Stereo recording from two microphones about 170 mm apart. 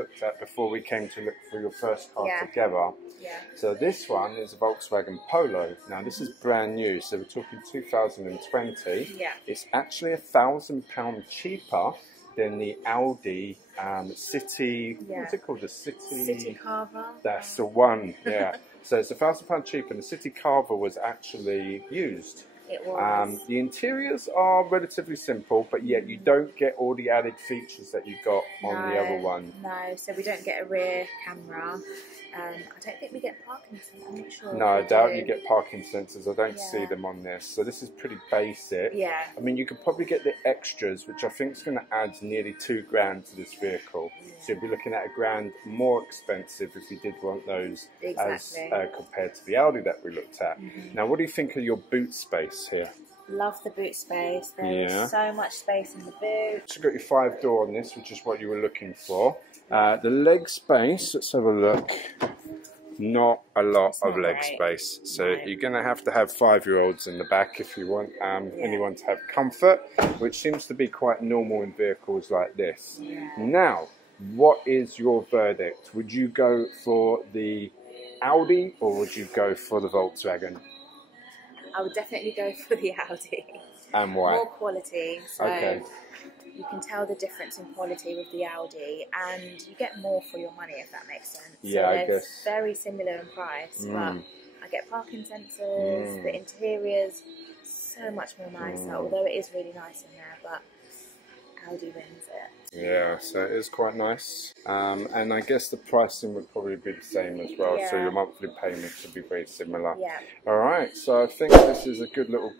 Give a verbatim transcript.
looked at before we came to look for your first car yeah. together. Yeah. So this one is a Volkswagen Polo. Now this is brand new, so we're talking two thousand twenty. Yeah. It's actually a thousand pound cheaper than the Audi um, City. Yeah. What's it called? The City. City Carver. That's the one. Yeah. So it's a thousand pound cheaper, and the City Carver was actually used. It was. Um, the interiors are relatively simple, but yet you don't get all the added features that you got on no, the other one. No, so we don't get a rear camera. Um, I don't think we get parking sensors. I'm not sure. No, I doubt do. you get parking sensors. I don't yeah. see them on this. So this is pretty basic. Yeah. I mean, you could probably get the extras, which I think is going to add nearly two grand to this vehicle. Yeah. So you'll be looking at a grand more expensive if you did want those exactly. as uh, compared to the Audi that we looked at. Mm-hmm. Now, what do you think of your boot space here? Love the boot space. There's yeah. so much space in the boot. So you've got your five door on this, which is what you were looking for. Uh, the leg space, let's have a look. Not a lot it's of leg right. space. So no. you're going to have to have five-year-olds in the back if you want um, yeah. anyone to have comfort, which seems to be quite normal in vehicles like this. Yeah. Now, what is your verdict? Would you go for the Audi or would you go for the Volkswagen? I would definitely go for the Audi. And why? More quality. So okay. you can tell the difference in quality with the Audi, and you get more for your money, if that makes sense. Yeah, so I they're guess. very similar in price, mm. but I get parking sensors, mm. the interiors, so much more nicer, mm. although it is really nice in there, but Audi wins it. Yeah, so it is quite nice. Um, and I guess the pricing would probably be the same as well, yeah. so your monthly payments would be very similar. Yeah. Alright, so I think this is a good little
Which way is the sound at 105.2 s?
90° left.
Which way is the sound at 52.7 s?
30° left (ahead or behind).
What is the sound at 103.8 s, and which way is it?
Speech, 40° left (ahead or behind).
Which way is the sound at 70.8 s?
Centre (ahead or behind).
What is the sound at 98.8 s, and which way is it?
A woman's voice, 5° left (ahead or behind).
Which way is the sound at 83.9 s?
35° left (ahead or behind).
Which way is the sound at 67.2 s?
10° left (ahead or behind).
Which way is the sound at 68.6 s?
10° right (ahead or behind).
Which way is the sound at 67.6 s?
Centre (ahead or behind).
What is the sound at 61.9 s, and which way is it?
Speech, 40° left (ahead or behind).